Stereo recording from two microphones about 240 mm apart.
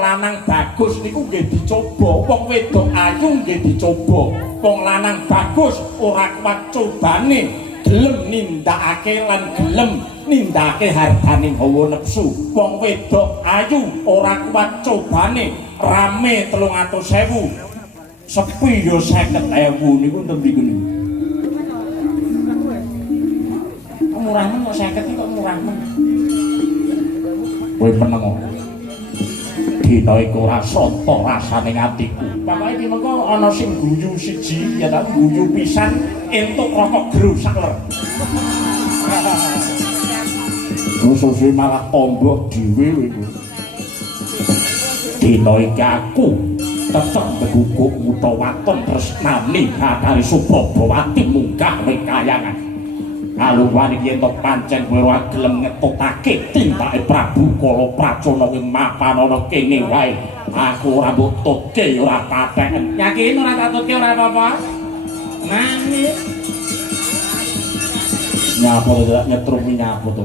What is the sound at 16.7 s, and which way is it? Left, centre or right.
Speech, left.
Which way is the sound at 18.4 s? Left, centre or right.
Left.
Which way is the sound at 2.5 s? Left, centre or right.
Left.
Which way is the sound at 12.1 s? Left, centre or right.
Left.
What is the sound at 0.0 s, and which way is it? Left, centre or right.
Speech, left.